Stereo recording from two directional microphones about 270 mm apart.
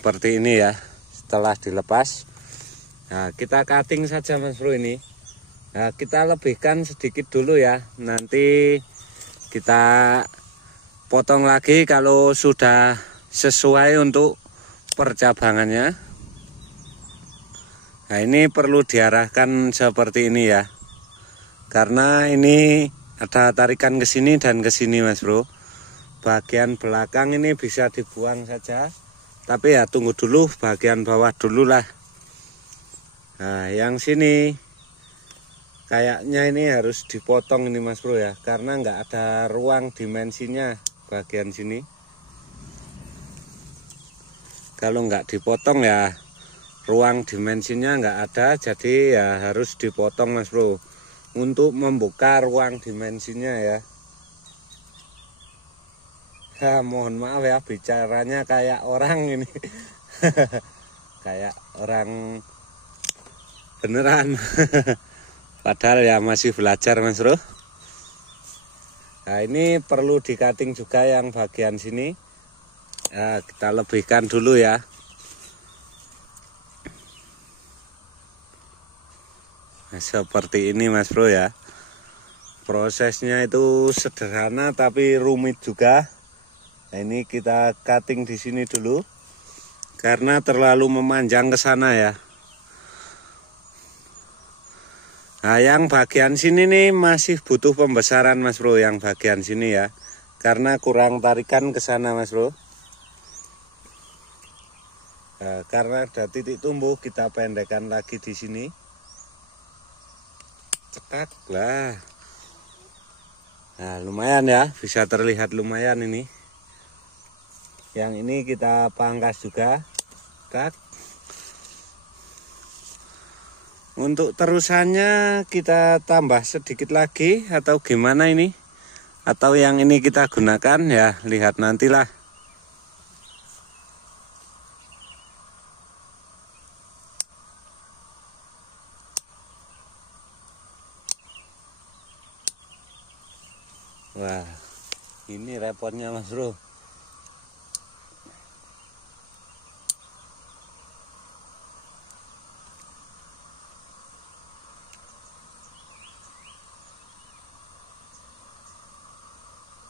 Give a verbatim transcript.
Seperti ini ya, setelah dilepas. Nah, kita cutting saja Mas Bro ini. Nah, kita lebihkan sedikit dulu ya. Nanti kita potong lagi kalau sudah sesuai untuk percabangannya. Nah, ini perlu diarahkan seperti ini ya. Karena ini ada tarikan ke sini dan ke sini Mas Bro. Bagian belakang ini bisa dibuang saja. Tapi ya tunggu dulu, bagian bawah dulu lah. Nah, yang sini kayaknya ini harus dipotong ini Mas Bro ya, karena nggak ada ruang dimensinya bagian sini. Kalau nggak dipotong ya ruang dimensinya nggak ada, jadi ya harus dipotong Mas Bro untuk membuka ruang dimensinya ya. Ha, mohon maaf ya, bicaranya kayak orang ini. Kayak orang beneran. Padahal ya masih belajar Mas Bro. Nah, ini perlu di cutting juga yang bagian sini. Nah, kita lebihkan dulu ya. Nah, seperti ini Mas Bro ya. Prosesnya itu sederhana tapi rumit juga. Nah, ini kita cutting di sini dulu karena terlalu memanjang ke sana ya. Nah, yang bagian sini nih masih butuh pembesaran Mas Bro, yang bagian sini ya. Karena kurang tarikan ke sana Mas Bro. Nah, karena ada titik tumbuh kita pendekkan lagi di sini. Cekak lah. Nah, lumayan ya, bisa terlihat lumayan ini. Yang ini kita pangkas juga. Cekak. Untuk terusannya kita tambah sedikit lagi atau gimana ini? Atau yang ini kita gunakan ya, lihat nantilah. Wah, ini repotnya Mas Bro.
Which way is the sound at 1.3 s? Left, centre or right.
Centre.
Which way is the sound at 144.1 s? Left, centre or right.
Right.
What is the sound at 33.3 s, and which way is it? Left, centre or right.
Speech, right.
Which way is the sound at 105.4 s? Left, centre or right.
Right.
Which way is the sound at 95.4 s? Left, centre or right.
Right.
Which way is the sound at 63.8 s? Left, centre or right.
Right.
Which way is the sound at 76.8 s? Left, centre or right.
Right.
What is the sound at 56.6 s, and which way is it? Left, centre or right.
Speech, right.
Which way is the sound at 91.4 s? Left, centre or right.
Right.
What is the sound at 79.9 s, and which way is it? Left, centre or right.
Speech, right.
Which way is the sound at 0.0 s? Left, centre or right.
Right.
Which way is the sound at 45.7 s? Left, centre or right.
Right.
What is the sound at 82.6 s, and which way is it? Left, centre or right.
Speech, right.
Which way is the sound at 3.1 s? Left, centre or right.
Right.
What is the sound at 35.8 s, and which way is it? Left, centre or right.
Speech, right.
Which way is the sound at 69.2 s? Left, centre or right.
Right.